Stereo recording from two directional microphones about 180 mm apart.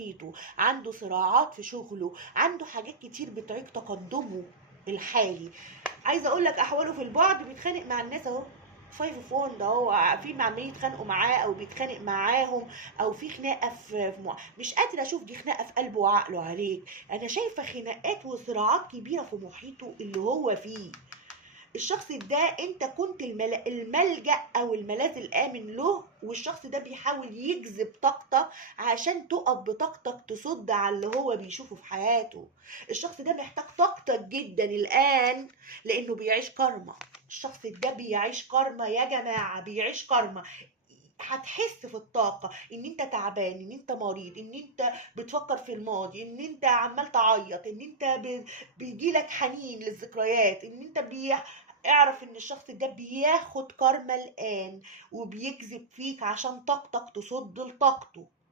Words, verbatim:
بيته، عنده صراعات في شغله، عنده حاجات كتير بتعيق تقدمه الحالي. عايزه اقول لك احواله في البعد، بيتخانق مع الناس اهو، فايف اوف وند اهو، في عمالين يتخانقوا معاه او بيتخانق معاهم، او في خناقه في مع... مش قادره اشوف دي خناقه في قلبه وعقله عليك، انا شايفه خناقات وصراعات كبيره في محيطه اللي هو فيه. الشخص ده انت كنت المل... الملجأ او الملاذ الامن له، والشخص ده بيحاول يجذب طاقتك عشان تقف بطاقتك تصد على اللي هو بيشوفه في حياته. الشخص ده محتاج طاقتك جدا الان لانه بيعيش كارما. الشخص ده بيعيش كارما يا جماعه، بيعيش كارما. هتحس في الطاقه ان انت تعبان، ان انت مريض، ان انت بتفكر في الماضي، ان انت عمال تعيط، ان انت بيجيلك حنين للذكريات، ان انت بي... اعرف ان الشخص ده بياخد كارما الان وبيكذب فيك عشان طاقتك تصد لطاقته.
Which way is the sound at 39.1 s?
45° right (ahead or behind).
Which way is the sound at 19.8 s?
45° right (ahead or behind).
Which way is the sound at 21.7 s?
45° right (ahead or behind).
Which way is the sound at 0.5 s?
50° right (ahead or behind).